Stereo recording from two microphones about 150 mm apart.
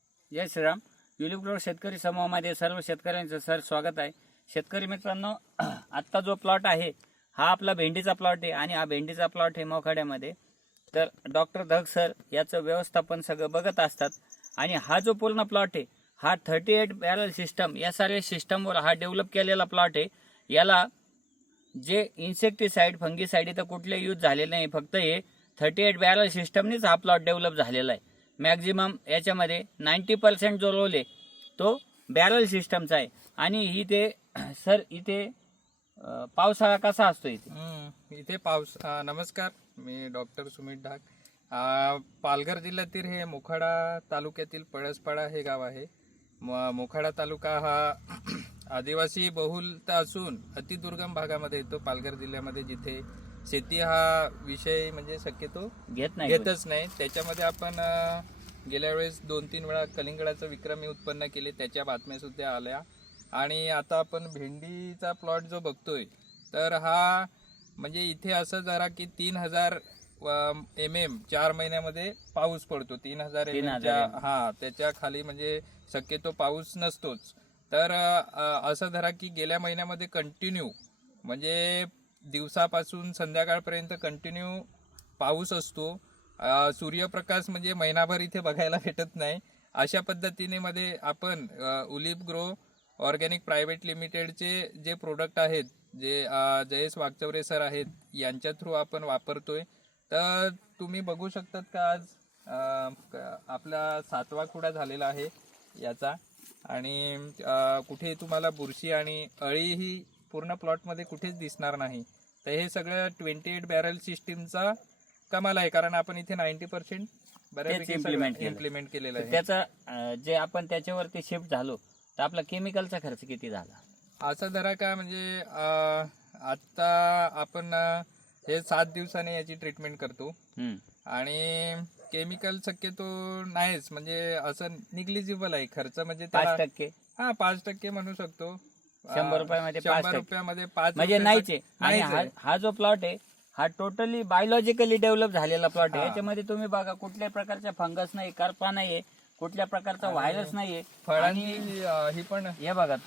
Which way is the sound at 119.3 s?
15° left (ahead or behind).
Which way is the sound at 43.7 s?
15° right (ahead or behind).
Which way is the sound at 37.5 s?
15° right (ahead or behind).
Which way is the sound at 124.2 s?
25° right (ahead or behind).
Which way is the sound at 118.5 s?
20° right (ahead or behind).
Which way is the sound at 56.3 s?
25° right (ahead or behind).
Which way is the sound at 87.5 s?
25° right (ahead or behind).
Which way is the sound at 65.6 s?
25° right (ahead or behind).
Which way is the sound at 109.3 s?
20° right (ahead or behind).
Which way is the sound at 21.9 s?
10° left (ahead or behind).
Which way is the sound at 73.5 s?
5° left (ahead or behind).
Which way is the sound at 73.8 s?
20° right (ahead or behind).